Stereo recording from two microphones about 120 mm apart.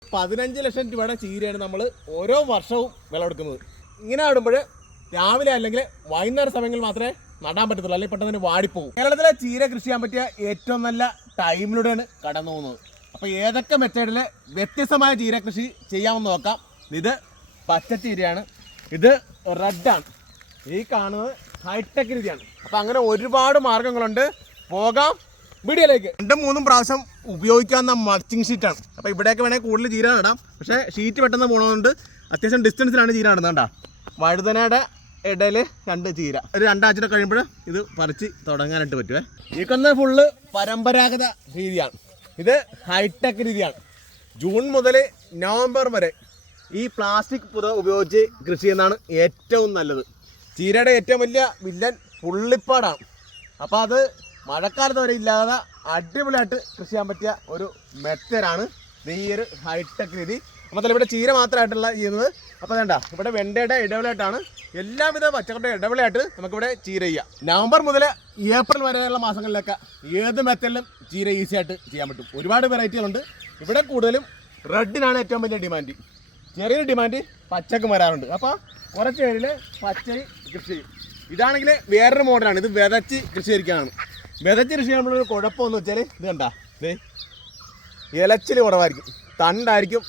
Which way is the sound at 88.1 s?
30° left (ahead or behind).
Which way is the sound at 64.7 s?
15° left (ahead or behind).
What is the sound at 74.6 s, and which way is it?
A man's voice, 25° left (ahead or behind).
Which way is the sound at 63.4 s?
Centre (ahead or behind).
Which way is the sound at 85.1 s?
40° left (ahead or behind).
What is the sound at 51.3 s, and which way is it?
A man's voice, 40° left (ahead or behind).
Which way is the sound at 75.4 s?
45° left (ahead or behind).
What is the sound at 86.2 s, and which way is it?
Speech, 65° left (ahead or behind).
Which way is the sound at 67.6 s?
30° left (ahead or behind).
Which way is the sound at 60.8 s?
50° left (ahead or behind).